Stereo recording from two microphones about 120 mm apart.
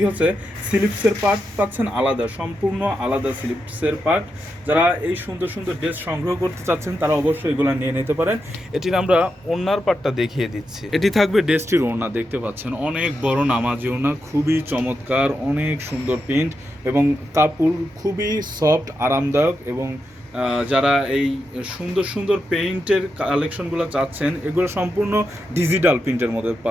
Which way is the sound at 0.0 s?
10° right (ahead or behind).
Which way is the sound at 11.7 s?
20° right (ahead or behind).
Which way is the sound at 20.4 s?
5° right (ahead or behind).